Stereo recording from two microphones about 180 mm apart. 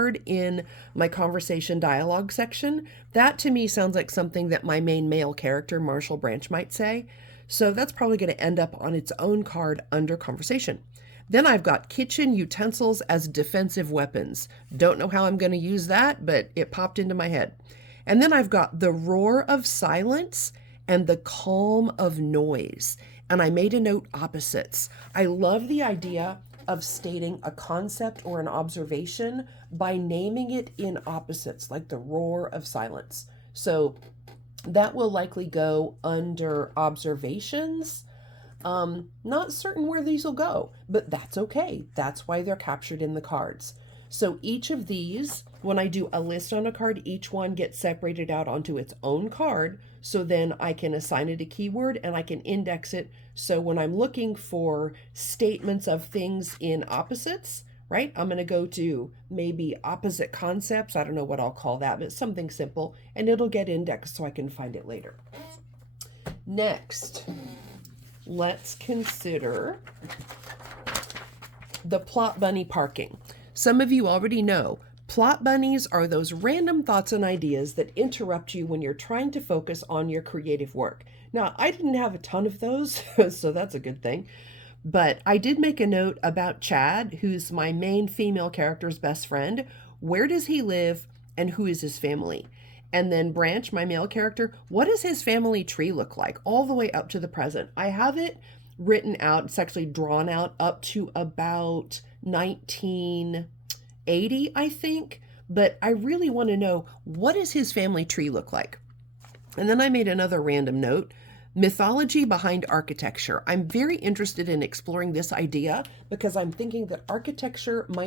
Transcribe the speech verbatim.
in my conversation dialogue section. That to me sounds like something that my main male character, Marshall Branch, might say. So that's probably going to end up on its own card under conversation. Then I've got kitchen utensils as defensive weapons. Don't know how I'm going to use that, but it popped into my head. And then I've got the roar of silence and the calm of noise. And I made a note opposites. I love the idea of stating a concept or an observation by naming it in opposites, like the roar of silence. So that will likely go under observations. Um, not certain where these will go, but that's okay. That's why they're captured in the cards. So each of these, when I do a list on a card, each one gets separated out onto its own card. So then I can assign it a keyword and I can index it. So when I'm looking for statements of things in opposites, right, I'm going to go to maybe opposite concepts. I don't know what I'll call that, but something simple, and it'll get indexed so I can find it later. Next, let's consider the plot bunny parking. Some of you already know plot bunnies are those random thoughts and ideas that interrupt you when you're trying to focus on your creative work. Now, I didn't have a ton of those, so that's a good thing. But I did make a note about Chad, who's my main female character's best friend. Where does he live and who is his family? And then Branch, my male character, what does his family tree look like all the way up to the present? I have it written out. It's actually drawn out up to about nineteen eighty, I think. But I really want to know, what does his family tree look like? And then I made another random note. Mythology behind architecture. I'm very interested in exploring this idea because I'm thinking that architecture might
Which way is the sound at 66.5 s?
20° right (ahead or behind).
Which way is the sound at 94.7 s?
55° right (ahead or behind).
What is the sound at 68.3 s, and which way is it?
Speech, 35° right (ahead or behind).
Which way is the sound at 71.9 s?
30° right (ahead or behind).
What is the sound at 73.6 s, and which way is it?
Speech, 60° right (ahead or behind).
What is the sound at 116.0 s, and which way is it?
Speech, 30° right (ahead or behind).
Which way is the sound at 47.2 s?
40° right (ahead or behind).